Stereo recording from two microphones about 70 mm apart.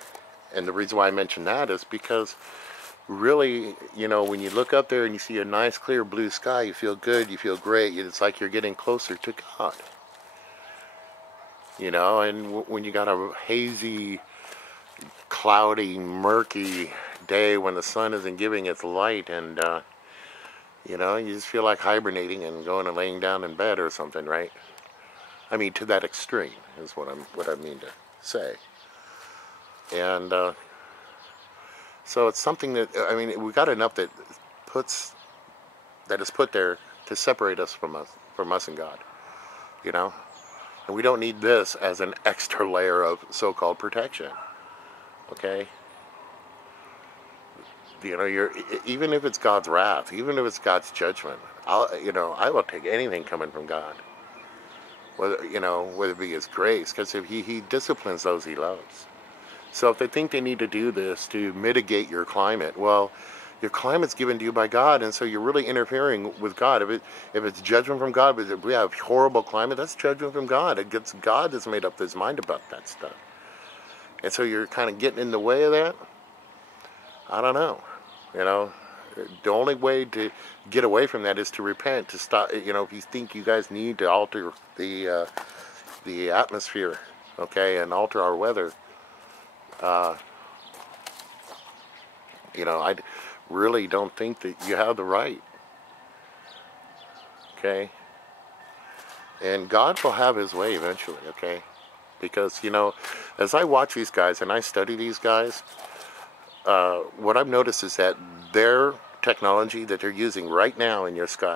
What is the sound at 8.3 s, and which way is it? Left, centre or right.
Speech, right.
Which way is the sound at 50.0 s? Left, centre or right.
Right.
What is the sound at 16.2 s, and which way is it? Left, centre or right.
Speech, right.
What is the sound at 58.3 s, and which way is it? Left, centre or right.
Speech, right.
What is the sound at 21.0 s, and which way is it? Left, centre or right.
Speech, right.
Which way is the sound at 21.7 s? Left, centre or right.
Right.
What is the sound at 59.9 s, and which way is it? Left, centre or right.
Speech, right.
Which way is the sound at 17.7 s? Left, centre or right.
Right.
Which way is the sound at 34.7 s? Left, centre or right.
Right.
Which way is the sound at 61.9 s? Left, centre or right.
Right.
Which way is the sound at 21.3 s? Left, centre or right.
Right.